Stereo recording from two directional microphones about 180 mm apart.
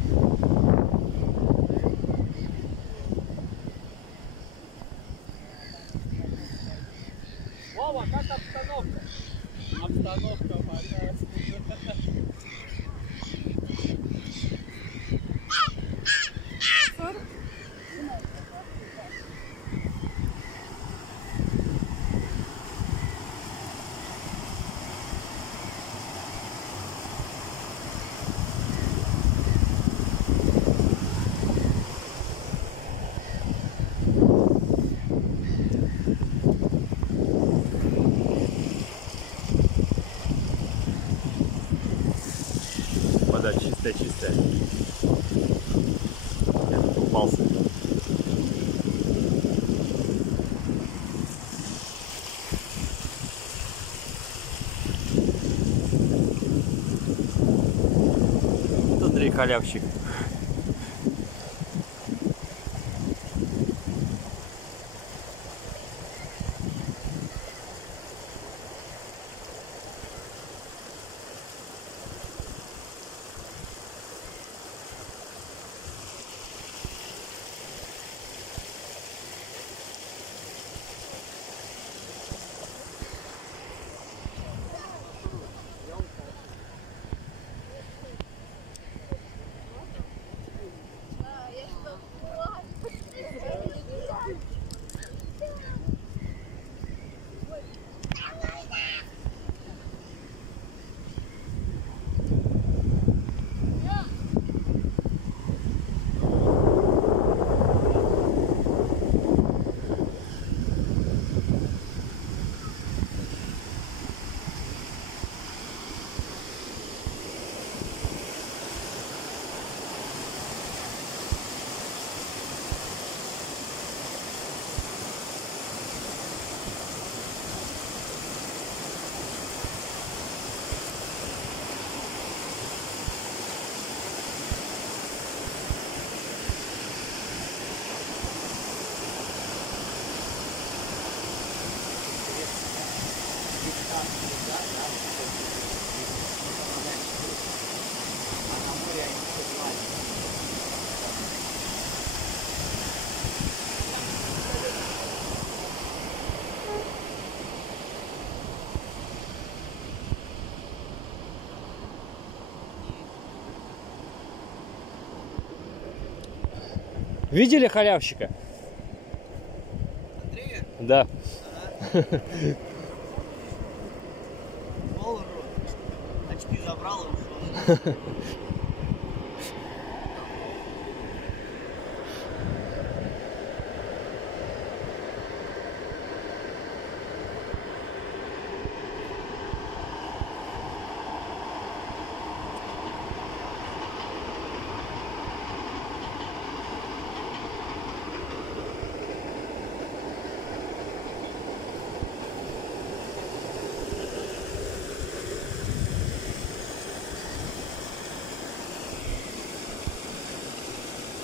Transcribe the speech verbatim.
Вова, как обстановка? Обстановка понятна. Вода чистая-чистая. Я тут купался. Андрей халявщик. Видели халявщика? Андрея? Да. Ага. Очки забрал и ушел.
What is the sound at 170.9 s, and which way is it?
Speech, 20° left (ahead or behind).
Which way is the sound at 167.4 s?
20° left (ahead or behind).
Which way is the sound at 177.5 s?
20° left (ahead or behind).